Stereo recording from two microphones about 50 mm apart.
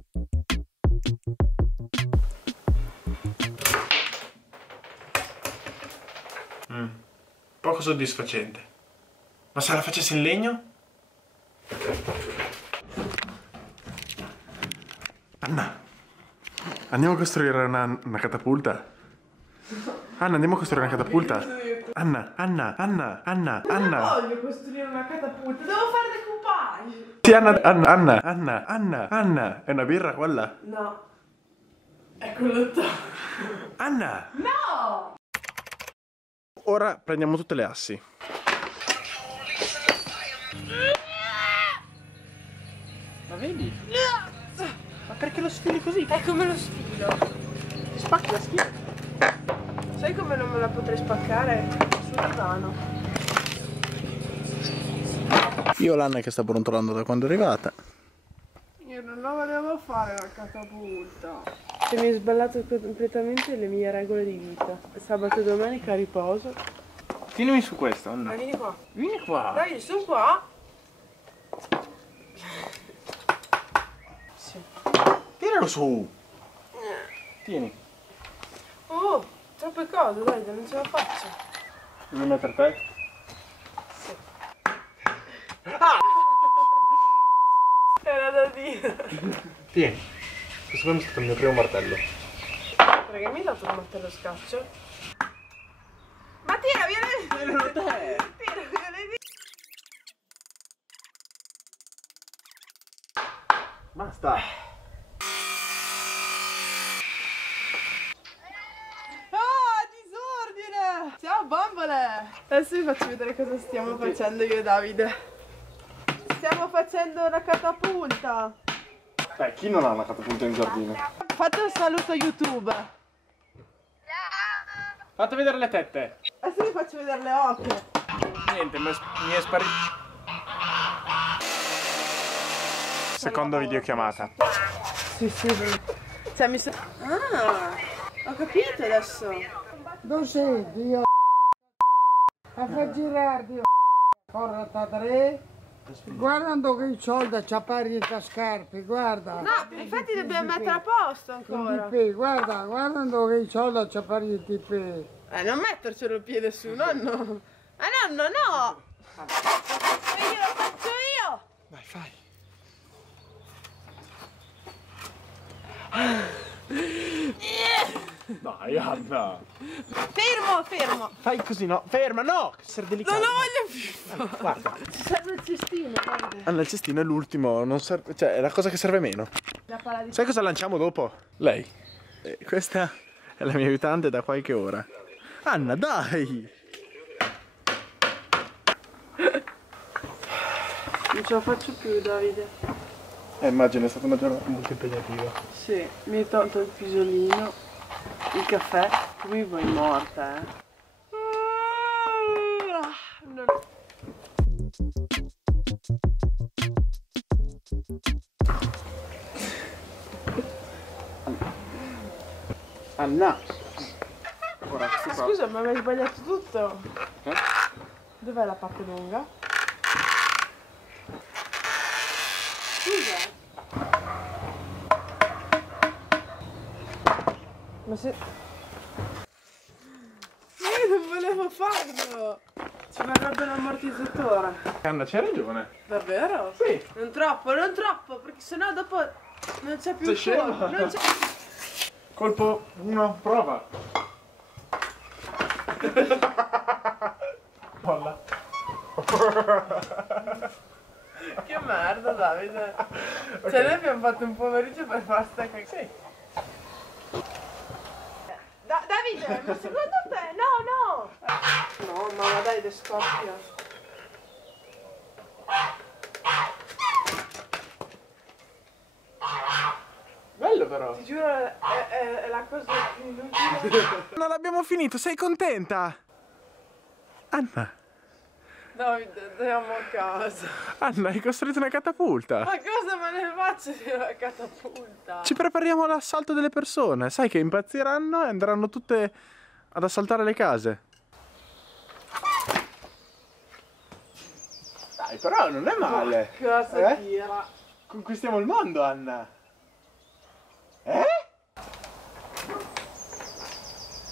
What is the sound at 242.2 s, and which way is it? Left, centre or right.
Speech, right.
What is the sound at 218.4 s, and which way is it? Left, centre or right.
Coin, centre.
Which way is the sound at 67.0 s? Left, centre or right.
Centre.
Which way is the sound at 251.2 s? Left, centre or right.
Centre.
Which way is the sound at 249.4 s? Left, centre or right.
Right.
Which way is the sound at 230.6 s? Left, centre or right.
Centre.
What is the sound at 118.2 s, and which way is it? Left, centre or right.
Speech, right.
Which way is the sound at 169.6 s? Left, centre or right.
Centre.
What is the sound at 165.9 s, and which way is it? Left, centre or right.
Gasp, centre.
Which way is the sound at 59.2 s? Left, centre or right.
Centre.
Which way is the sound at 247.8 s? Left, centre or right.
Centre.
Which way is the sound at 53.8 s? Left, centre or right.
Right.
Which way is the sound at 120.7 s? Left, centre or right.
Right.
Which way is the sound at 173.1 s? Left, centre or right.
Centre.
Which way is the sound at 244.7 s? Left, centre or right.
Centre.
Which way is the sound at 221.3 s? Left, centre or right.
Centre.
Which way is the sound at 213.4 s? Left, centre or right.
Centre.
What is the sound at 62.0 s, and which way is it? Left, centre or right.
Speech, right.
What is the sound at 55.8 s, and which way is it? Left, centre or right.
Speech, centre.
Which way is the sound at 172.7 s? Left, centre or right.
Centre.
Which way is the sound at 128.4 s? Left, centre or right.
Centre.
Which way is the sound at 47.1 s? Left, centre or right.
Right.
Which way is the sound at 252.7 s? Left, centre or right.
Right.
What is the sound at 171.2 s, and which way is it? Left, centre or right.
Speech, left.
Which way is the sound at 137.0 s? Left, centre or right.
Centre.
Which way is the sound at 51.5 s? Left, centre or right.
Centre.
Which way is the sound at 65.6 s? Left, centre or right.
Right.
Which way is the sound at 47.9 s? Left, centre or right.
Centre.